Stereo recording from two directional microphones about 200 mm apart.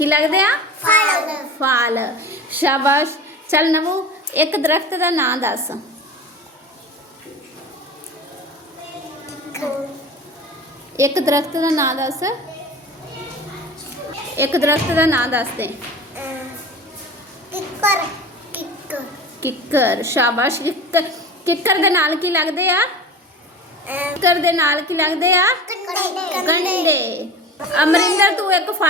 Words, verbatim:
ਕੀ ਲੱਗਦੇ ਆ? ਫਲ। ਫਲ, ਸ਼ਾਬਾਸ਼। ਚੱਲ ਨਵੂ, ਇੱਕ ਦਰਖਤ ਦਾ ਨਾਂ ਦੱਸ। ਇੱਕ ਦਰਖਤ ਦਾ ਨਾਂ ਦੱਸ। ਇੱਕ ਦਰਖਤ ਦਾ ਨਾਂ ਦੱਸ ਦੇ। ਕਿੱਕਰ। ਕਿੱਕਰ। ਕਿੱਕਰ, ਸ਼ਾਬਾਸ਼। ਕਿੱਕਰ, ਕਿੱਕਰ ਦੇ ਨਾਲ ਕੀ ਲੱਗਦੇ ਆ? ਕਿੱਕਰ ਦੇ ਨਾਲ ਕੀ ਲੱਗਦੇ ਆ? ਕੰਡੇ। ਅਮਰਿੰਦਰ, ਤੂੰ ਇੱਕ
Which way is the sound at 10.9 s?
15° right (ahead or behind).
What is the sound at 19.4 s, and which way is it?
A woman's voice, 10° right (ahead or behind).